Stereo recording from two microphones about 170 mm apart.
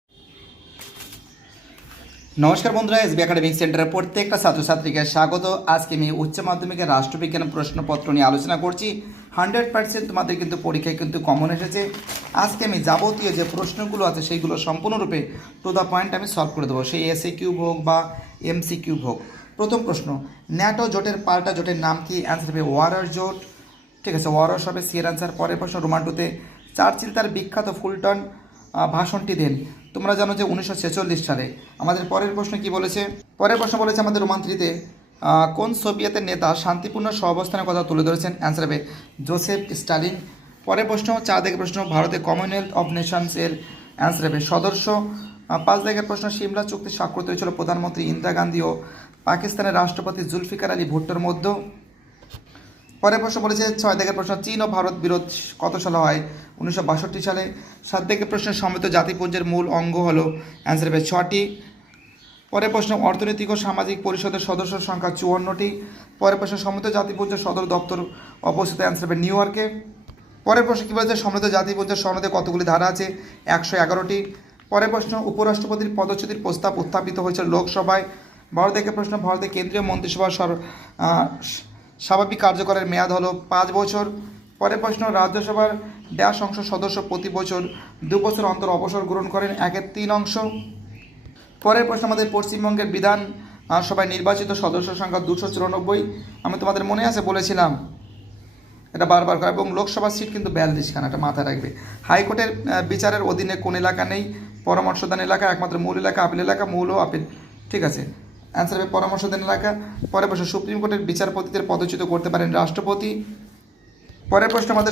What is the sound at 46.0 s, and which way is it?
Speech, 10° left (ahead or behind).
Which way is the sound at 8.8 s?
10° left (ahead or behind).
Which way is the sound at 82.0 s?
5° left (ahead or behind).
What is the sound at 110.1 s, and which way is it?
Speech, centre (ahead or behind).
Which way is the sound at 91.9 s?
15° left (ahead or behind).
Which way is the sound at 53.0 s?
20° left (ahead or behind).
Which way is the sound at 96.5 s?
10° left (ahead or behind).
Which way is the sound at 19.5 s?
30° left (ahead or behind).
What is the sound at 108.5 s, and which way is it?
A woman's voice, 20° left (ahead or behind).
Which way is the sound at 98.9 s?
10° left (ahead or behind).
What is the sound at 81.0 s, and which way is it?
Speech, 15° left (ahead or behind).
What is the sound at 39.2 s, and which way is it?
A woman's voice, 15° left (ahead or behind).